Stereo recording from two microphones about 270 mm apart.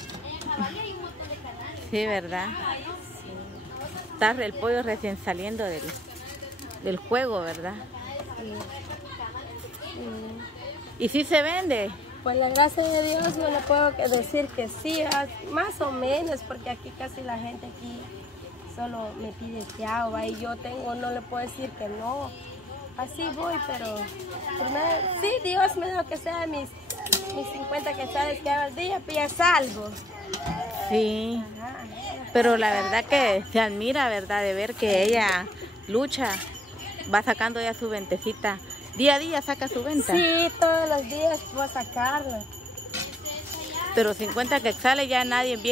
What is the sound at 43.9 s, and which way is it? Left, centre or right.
Speech, centre.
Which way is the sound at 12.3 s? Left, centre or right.
Centre.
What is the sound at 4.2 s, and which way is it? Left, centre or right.
A woman's voice, centre.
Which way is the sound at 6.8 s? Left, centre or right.
Centre.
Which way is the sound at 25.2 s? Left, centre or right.
Centre.